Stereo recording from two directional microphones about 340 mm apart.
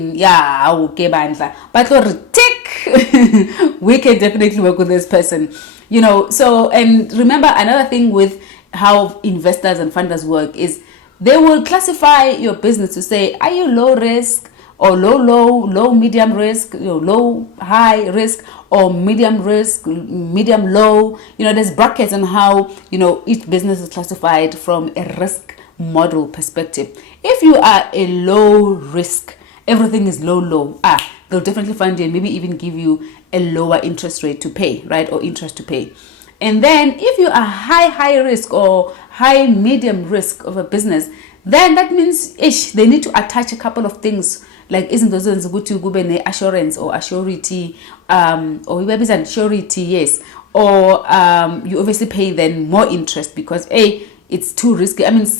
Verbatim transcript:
yeah, okay, bandla. But tick, we can definitely work with this person. You know, so, and remember another thing with how investors and funders work is they will classify your business to say, are you low risk or low, low, low, medium risk, you know, low, high risk, or medium risk, medium, low. You know, there's brackets on how, you know, each business is classified from a risk model perspective. If you are a low risk, everything is low, low. Ah, they'll definitely fund you and maybe even give you a lower interest rate to pay, right? Or interest to pay. And then if you are high, high risk or high, medium risk of a business, then that means ish, they need to attach a couple of things. Like, isn't those good to go assurance or assurity, um, or maybe it's surety, yes. Or um, you obviously pay then more interest because A, it's too risky. I mean,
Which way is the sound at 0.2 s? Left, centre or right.
Centre.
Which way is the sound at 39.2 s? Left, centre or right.
Centre.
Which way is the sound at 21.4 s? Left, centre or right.
Centre.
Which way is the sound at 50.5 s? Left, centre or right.
Left.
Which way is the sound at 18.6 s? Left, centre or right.
Left.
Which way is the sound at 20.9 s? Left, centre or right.
Centre.